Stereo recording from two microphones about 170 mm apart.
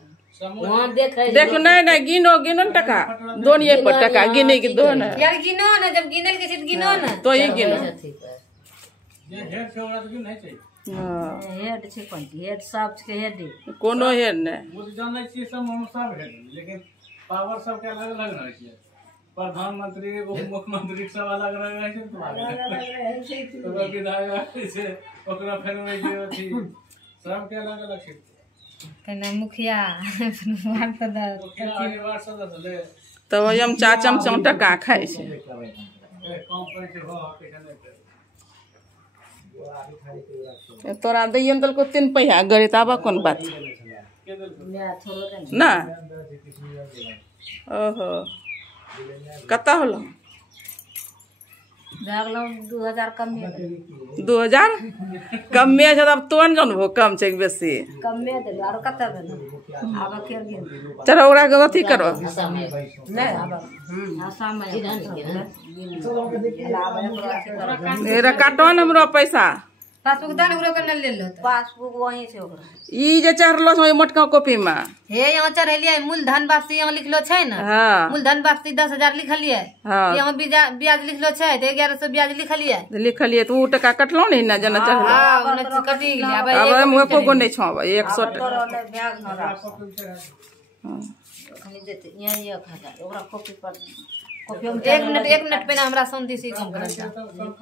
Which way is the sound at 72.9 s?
15° right (ahead or behind).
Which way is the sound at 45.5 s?
Centre (ahead or behind).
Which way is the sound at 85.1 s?
40° right (ahead or behind).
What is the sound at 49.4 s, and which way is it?
Speech, centre (ahead or behind).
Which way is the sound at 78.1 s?
25° right (ahead or behind).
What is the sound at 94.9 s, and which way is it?
Speech, 20° right (ahead or behind).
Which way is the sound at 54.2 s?
5° right (ahead or behind).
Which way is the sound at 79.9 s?
10° right (ahead or behind).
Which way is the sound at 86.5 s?
10° right (ahead or behind).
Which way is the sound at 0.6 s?
40° left (ahead or behind).